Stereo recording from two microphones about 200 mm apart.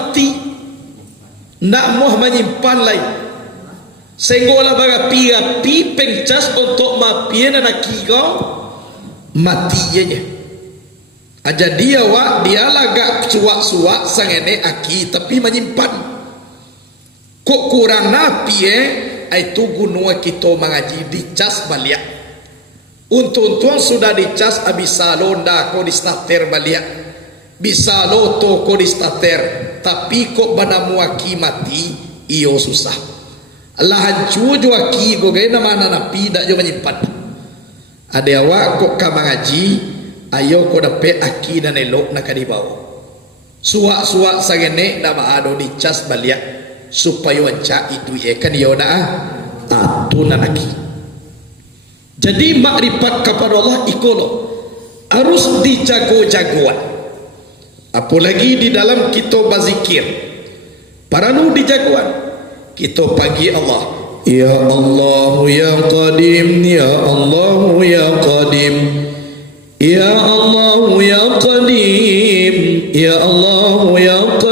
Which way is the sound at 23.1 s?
55° right (ahead or behind).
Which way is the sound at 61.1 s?
55° right (ahead or behind).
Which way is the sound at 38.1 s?
55° right (ahead or behind).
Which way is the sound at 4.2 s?
55° right (ahead or behind).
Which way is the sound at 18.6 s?
55° right (ahead or behind).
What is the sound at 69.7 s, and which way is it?
Mantra, 55° right (ahead or behind).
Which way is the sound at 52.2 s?
55° right (ahead or behind).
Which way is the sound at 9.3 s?
55° right (ahead or behind).